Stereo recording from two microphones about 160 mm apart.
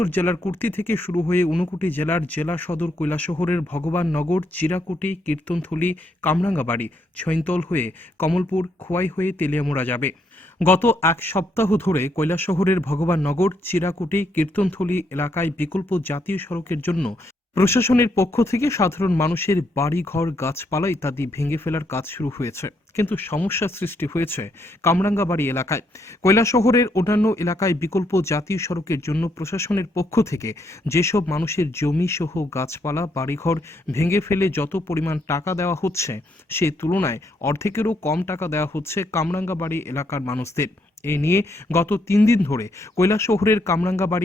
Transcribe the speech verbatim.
জেলার কুর্তি থেকে শুরু হয়ে ঊনকোটি জেলার জেলা সদর কৈলাসহরের ভগবাননগর, চিরাকুটি, কীর্তনথলি, কামরাঙ্গাবাড়ি, ছৈন্তল হয়ে কমলপুর, খোয়াই হয়ে তেলিয়ামুড়া যাবে। গত এক সপ্তাহ ধরে কৈলাসহরের ভগবাননগর, চিরাকুটি, কীর্তনথলি এলাকায় বিকল্প জাতীয় সড়কের জন্য প্রশাসনের পক্ষ থেকে সাধারণ মানুষের বাড়িঘর, গাছপালা ইত্যাদি ভেঙে ফেলার কাজ শুরু হয়েছে, কিন্তু সমস্যা সৃষ্টি হয়েছে কামরাঙ্গাবাড়ি এলাকায়। কৈলাসহরের অন্যান্য এলাকায় বিকল্প জাতীয় সড়কের জন্য প্রশাসনের পক্ষ থেকে যেসব মানুষের জমি সহ গাছপালা, বাড়িঘর ভেঙে ফেলে যত পরিমাণ টাকা দেওয়া হচ্ছে, সে তুলনায় অর্ধেকেরও কম টাকা দেওয়া হচ্ছে কামরাঙ্গাবাড়ি এলাকার মানুষদের। এ নিয়ে গত তিন দিন ধরে কৈলাসহরের কামরাঙ্গাবাড়ি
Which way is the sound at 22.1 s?
15° left (ahead or behind).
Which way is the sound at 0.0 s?
10° left (ahead or behind).